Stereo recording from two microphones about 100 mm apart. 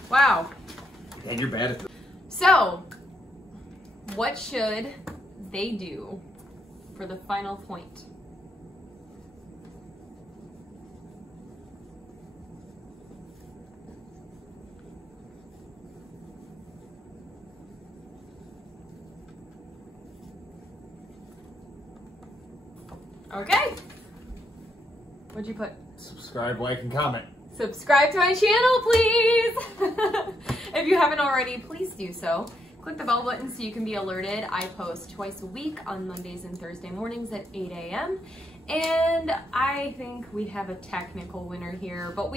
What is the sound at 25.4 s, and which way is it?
A woman's voice, 5° right (ahead or behind).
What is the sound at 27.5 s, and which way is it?
A woman's voice, centre (ahead or behind).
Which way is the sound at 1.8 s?
5° left (ahead or behind).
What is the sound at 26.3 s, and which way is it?
Speech, 45° left (ahead or behind).